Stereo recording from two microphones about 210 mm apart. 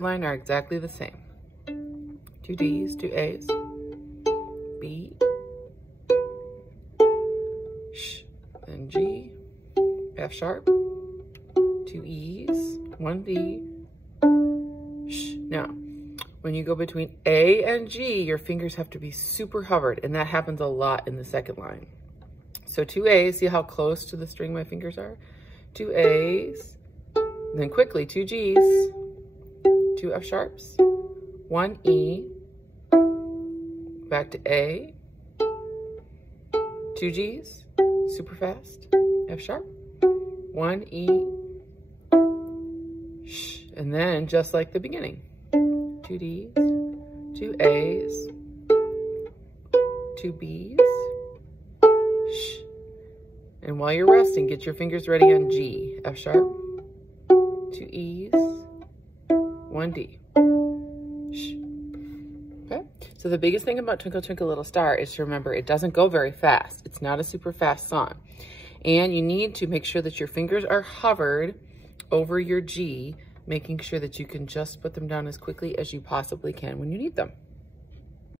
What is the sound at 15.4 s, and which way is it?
Speech, 10° left (ahead or behind).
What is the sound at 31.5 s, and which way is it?
Speech, 10° left (ahead or behind).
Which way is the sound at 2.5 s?
5° left (ahead or behind).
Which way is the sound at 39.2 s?
5° left (ahead or behind).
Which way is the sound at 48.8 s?
10° left (ahead or behind).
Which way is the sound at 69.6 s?
10° left (ahead or behind).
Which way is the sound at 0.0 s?
5° left (ahead or behind).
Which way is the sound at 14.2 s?
15° left (ahead or behind).